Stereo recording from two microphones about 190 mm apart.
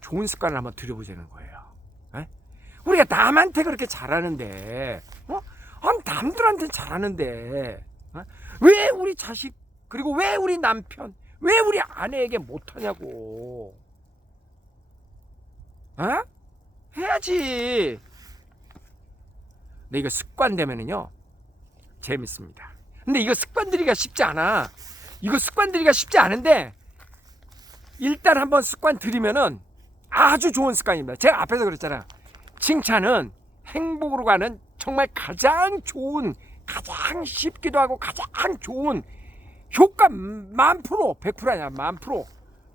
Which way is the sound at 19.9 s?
10° right (ahead or behind).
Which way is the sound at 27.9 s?
10° right (ahead or behind).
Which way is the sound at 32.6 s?
10° right (ahead or behind).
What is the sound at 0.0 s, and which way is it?
Speech, 10° right (ahead or behind).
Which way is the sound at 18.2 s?
20° right (ahead or behind).